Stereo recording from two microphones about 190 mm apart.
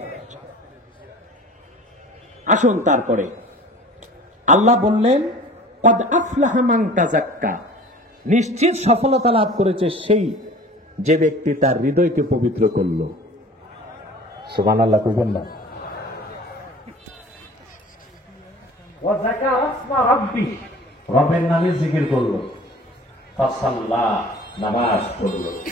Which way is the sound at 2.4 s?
40° right (ahead or behind).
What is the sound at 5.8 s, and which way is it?
A man's voice, 40° right (ahead or behind).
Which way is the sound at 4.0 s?
40° right (ahead or behind).